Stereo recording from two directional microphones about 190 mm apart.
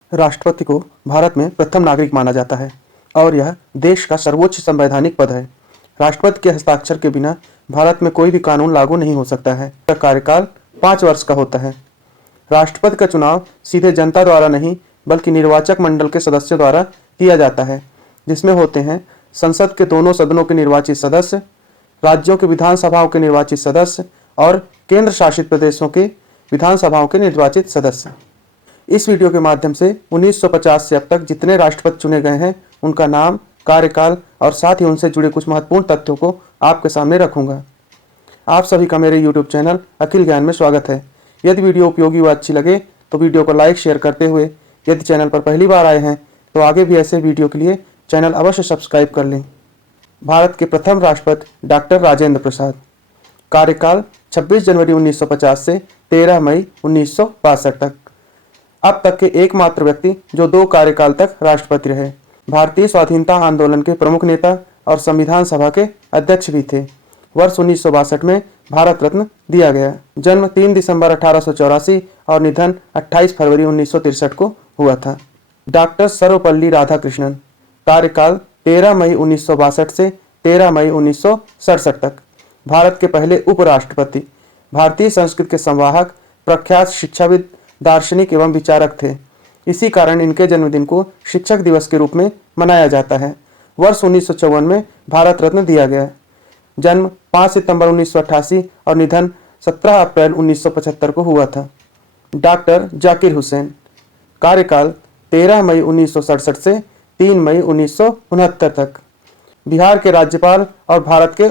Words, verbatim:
राष्ट्रपति को भारत में प्रथम नागरिक माना जाता है और यह देश का सर्वोच्च संवैधानिक पद है। राष्ट्रपति के हस्ताक्षर के बिना भारत में कोई भी कानून लागू नहीं हो सकता है। इसका कार्यकाल पाँच वर्ष का होता है। राष्ट्रपति का चुनाव सीधे जनता द्वारा नहीं बल्कि निर्वाचक मंडल के सदस्यों द्वारा किया जाता है, जिसमें होते हैं संसद के दोनों सदनों के निर्वाचित सदस्य, राज्यों के विधानसभाओं के निर्वाचित सदस्य और केंद्र शासित प्रदेशों के विधानसभाओं के निर्वाचित सदस्य। इस वीडियो के माध्यम से उन्नीस सौ पचास से अब तक जितने राष्ट्रपति चुने गए हैं उनका नाम, कार्यकाल और साथ ही उनसे जुड़े कुछ महत्वपूर्ण तथ्यों को आपके सामने रखूंगा। आप सभी का मेरे यूट्यूब चैनल अखिल ज्ञान में स्वागत है। यदि वीडियो उपयोगी व अच्छी लगे तो वीडियो को लाइक शेयर करते हुए, यदि चैनल पर पहली बार आए हैं तो आगे भी ऐसे वीडियो के लिए चैनल अवश्य सब्सक्राइब कर लें। भारत के प्रथम राष्ट्रपति डॉक्टर राजेंद्र प्रसाद। कार्यकाल छब्बीस जनवरी उन्नीस सौ पचास से तेरह मई उन्नीस सौ बासठ तक। अब तक के एकमात्र व्यक्ति जो दो कार्यकाल तक राष्ट्रपति रहे। भारतीय स्वाधीनता आंदोलन के प्रमुख नेता और संविधान सभा के अध्यक्ष भी थे। वर्ष उन्नीस सौ बासठ में भारत रत्न दिया गया। जन्म तीन दिसंबर अठारह सौ चौरासी और निधन अट्ठाईस फरवरी उन्नीस सौ तिरसठ को हुआ था। डॉक्टर सर्वपल्ली राधाकृष्णन। कार्यकाल तेरह मई उन्नीस सौ बासठ से तेरह मई उन्नीस सौ सड़सठ तक। भारत के पहले उपराष्ट्रपति, भारतीय संस्कृति के संवाहक, प्रख्यात शिक्षाविद, दार्शनिक एवं विचारक थे। इसी कारण इनके जन्मदिन को शिक्षक दिवस के रूप में मनाया जाता है। वर्ष उन्नीस सौ चौवन में भारत रत्न दिया गया। जन्म पाँच सितंबर उन्नीस सौ अट्ठासी और निधन सत्रह अप्रैल उन्नीस सौ पचहत्तर को हुआ था। डॉक्टर जाकिर हुसैन। कार्यकाल तेरह मई उन्नीस सौ सड़सठ से तीन मई उन्नीस सौ उनहत्तर तक। बिहार के राज्यपाल और भारत के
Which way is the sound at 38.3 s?
30° left (ahead or behind).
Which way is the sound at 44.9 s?
25° left (ahead or behind).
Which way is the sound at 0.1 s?
30° left (ahead or behind).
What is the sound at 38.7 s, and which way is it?
Speech, 25° left (ahead or behind).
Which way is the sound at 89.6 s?
30° left (ahead or behind).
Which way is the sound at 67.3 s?
25° left (ahead or behind).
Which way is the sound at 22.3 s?
25° left (ahead or behind).